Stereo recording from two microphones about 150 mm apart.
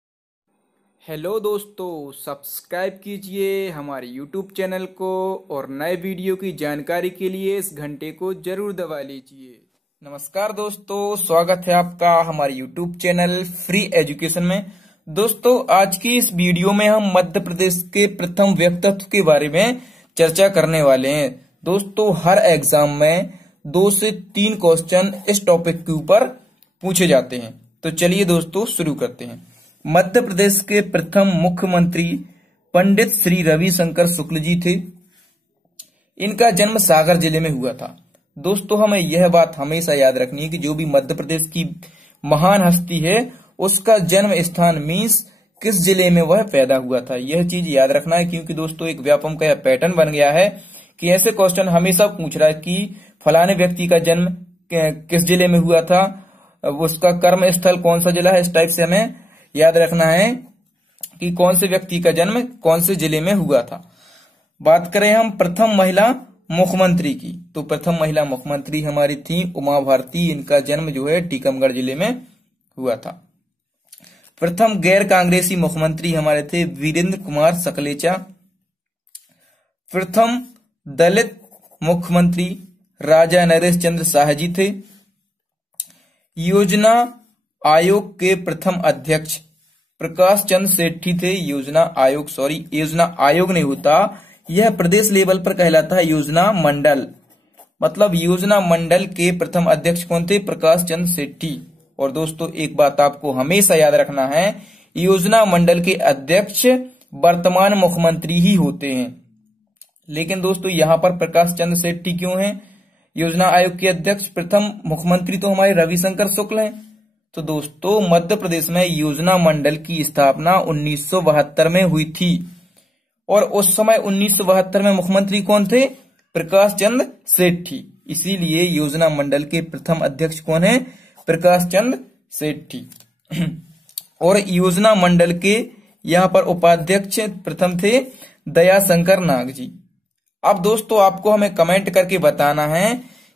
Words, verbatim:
Hello दोस्तों, subscribe कीजिए हमारे यूट्यूब चैनल को और नए वीडियो की जानकारी के लिए इस घंटे को जरूर दबा लीजिए। नमस्कार दोस्तों, स्वागत है आपका हमारे यूट्यूब चैनल फ्री एजुकेशन में। दोस्तों, आज की इस वीडियो में हम मध्य प्रदेश के प्रथम व्यक्तित्व के बारे में चर्चा करने वाले हैं। दोस्तों, हर एग्जाम में दो से तीन क्वेश्चन इस टॉपिक के ऊपर पूछे जाते हैं। तो चलिए दोस्तों शुरू करते हैं। मध्य प्रदेश के प्रथम मुख्यमंत्री पंडित श्री रविशंकर शुक्ल जी थे। इनका जन्म सागर जिले में हुआ था। दोस्तों, हमें यह बात हमेशा याद रखनी है कि जो भी मध्य प्रदेश की महान हस्ती है उसका जन्म स्थान मीन्स किस जिले में वह पैदा हुआ था, यह चीज याद रखना है। क्योंकि दोस्तों एक व्यापम का यह पैटर्न बन गया है कि ऐसे क्वेश्चन हमेशा पूछ रहा है कि फलाने व्यक्ति का जन्म किस जिले में हुआ था, उसका कर्म स्थल कौन सा जिला है। इस टाइप से हमें याद रखना है कि कौन से व्यक्ति का जन्म कौन से जिले में हुआ था। बात करें हम प्रथम महिला मुख्यमंत्री की, तो प्रथम महिला मुख्यमंत्री हमारी थी उमा भारती। इनका जन्म जो है टीकमगढ़ जिले में हुआ था। प्रथम गैर कांग्रेसी मुख्यमंत्री हमारे थे वीरेंद्र कुमार सकलेचा। प्रथम दलित मुख्यमंत्री राजा नरेश चंद्र शाह जी थे। योजना आयोग के प्रथम अध्यक्ष प्रकाश चंद्र सेठी थे। योजना आयोग सॉरी योजना आयोग नहीं होता, यह प्रदेश लेवल पर कहलाता है योजना मंडल। मतलब योजना मंडल के प्रथम अध्यक्ष कौन थे? प्रकाश चंद्र सेठी। और दोस्तों एक बात आपको हमेशा याद रखना है, योजना मंडल के अध्यक्ष वर्तमान मुख्यमंत्री ही होते हैं। लेकिन दोस्तों यहाँ पर प्रकाश चंद्र सेठी क्यों हैं योजना आयोग के अध्यक्ष? प्रथम मुख्यमंत्री तो हमारे रविशंकर शुक्ल हैं। तो दोस्तों मध्य प्रदेश में योजना मंडल की स्थापना उन्नीस सौ बहत्तर में हुई थी और उस समय उन्नीस सौ बहत्तर में मुख्यमंत्री कौन थे? प्रकाश चंद्र सेठी। इसीलिए योजना मंडल के प्रथम अध्यक्ष कौन है? प्रकाश चंद्र सेठी। और योजना मंडल के यहाँ पर उपाध्यक्ष प्रथम थे दयाशंकर नाग जी। अब दोस्तों आपको हमें कमेंट करके बताना है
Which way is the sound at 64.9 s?
10° left (ahead or behind).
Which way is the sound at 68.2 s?
10° right (ahead or behind).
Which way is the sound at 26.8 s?
Centre (ahead or behind).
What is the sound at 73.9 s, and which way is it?
Speech, centre (ahead or behind).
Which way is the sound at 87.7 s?
Centre (ahead or behind).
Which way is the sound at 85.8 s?
Centre (ahead or behind).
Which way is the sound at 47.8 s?
15° right (ahead or behind).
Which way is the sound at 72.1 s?
Centre (ahead or behind).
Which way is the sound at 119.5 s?
10° right (ahead or behind).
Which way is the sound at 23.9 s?
25° right (ahead or behind).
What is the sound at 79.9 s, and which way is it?
Speech, centre (ahead or behind).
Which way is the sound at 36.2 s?
15° right (ahead or behind).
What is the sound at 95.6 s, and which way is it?
A man's voice, 20° left (ahead or behind).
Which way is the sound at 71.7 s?
10° right (ahead or behind).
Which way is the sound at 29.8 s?
20° right (ahead or behind).